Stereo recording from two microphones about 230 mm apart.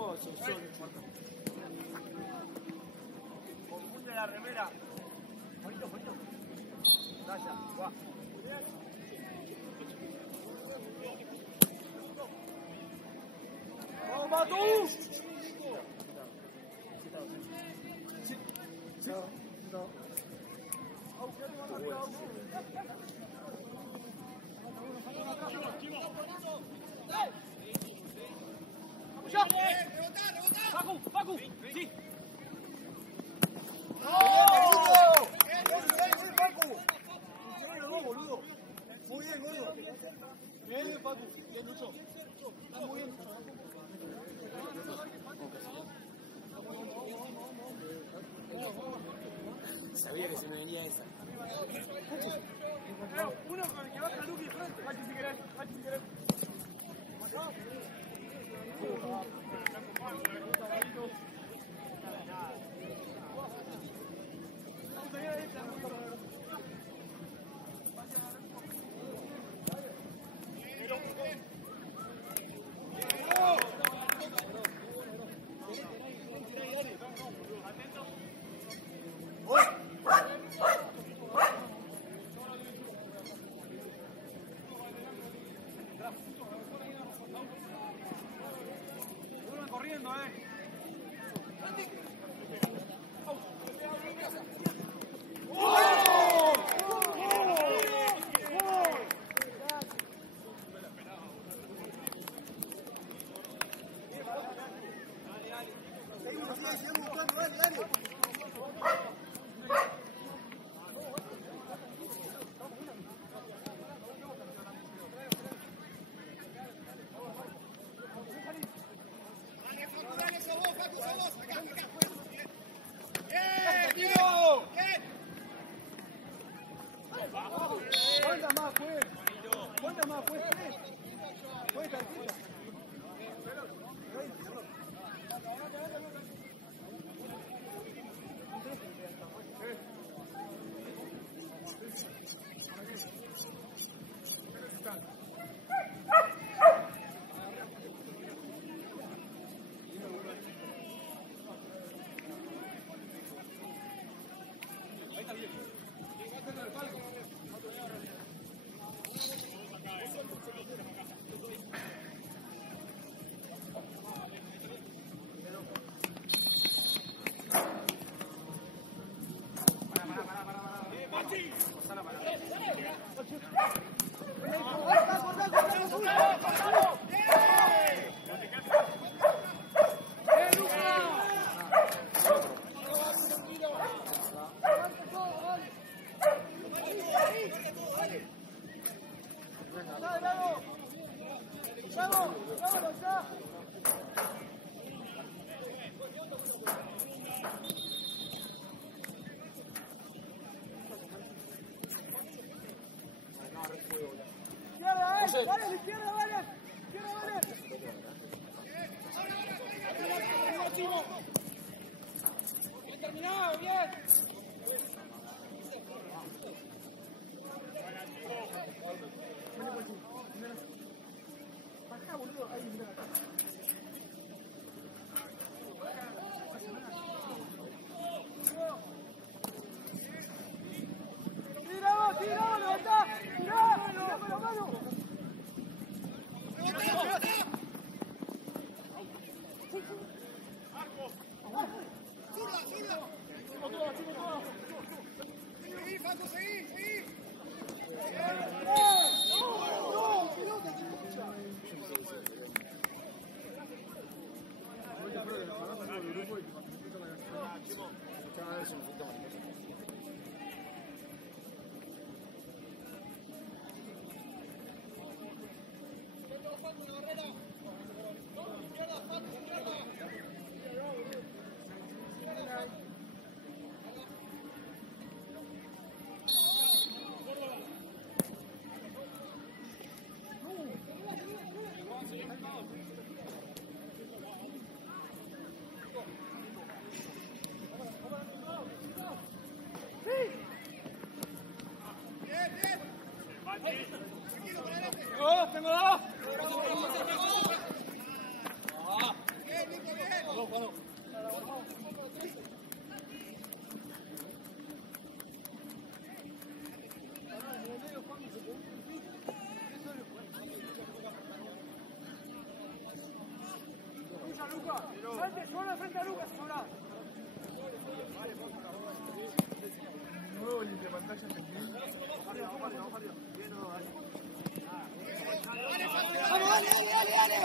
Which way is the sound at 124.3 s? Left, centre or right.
Right.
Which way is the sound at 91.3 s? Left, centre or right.
Left.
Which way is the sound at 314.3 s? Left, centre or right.
Centre.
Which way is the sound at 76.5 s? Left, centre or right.
Right.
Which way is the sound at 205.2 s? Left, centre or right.
Centre.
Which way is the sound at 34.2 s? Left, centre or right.
Right.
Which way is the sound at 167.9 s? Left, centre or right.
Left.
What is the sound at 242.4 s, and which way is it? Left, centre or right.
Chatter, right.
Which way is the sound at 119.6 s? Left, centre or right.
Right.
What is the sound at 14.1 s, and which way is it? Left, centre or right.
Speech, centre.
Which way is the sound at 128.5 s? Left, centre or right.
Right.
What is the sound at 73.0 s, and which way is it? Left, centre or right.
Run, right.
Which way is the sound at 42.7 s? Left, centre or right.
Right.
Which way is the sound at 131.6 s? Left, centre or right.
Right.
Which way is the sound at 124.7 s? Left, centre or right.
Right.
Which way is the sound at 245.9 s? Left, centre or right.
Right.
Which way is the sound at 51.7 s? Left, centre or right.
Right.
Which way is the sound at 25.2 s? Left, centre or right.
Right.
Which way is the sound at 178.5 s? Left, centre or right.
Centre.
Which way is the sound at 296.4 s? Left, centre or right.
Right.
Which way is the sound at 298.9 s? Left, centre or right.
Right.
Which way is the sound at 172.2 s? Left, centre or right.
Left.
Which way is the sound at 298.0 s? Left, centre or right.
Right.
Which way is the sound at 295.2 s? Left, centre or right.
Centre.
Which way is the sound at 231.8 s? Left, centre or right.
Centre.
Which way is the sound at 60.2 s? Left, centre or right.
Right.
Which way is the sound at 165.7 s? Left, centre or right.
Left.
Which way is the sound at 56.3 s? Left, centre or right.
Left.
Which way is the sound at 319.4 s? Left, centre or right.
Left.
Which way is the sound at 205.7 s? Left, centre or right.
Centre.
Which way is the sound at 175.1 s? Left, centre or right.
Centre.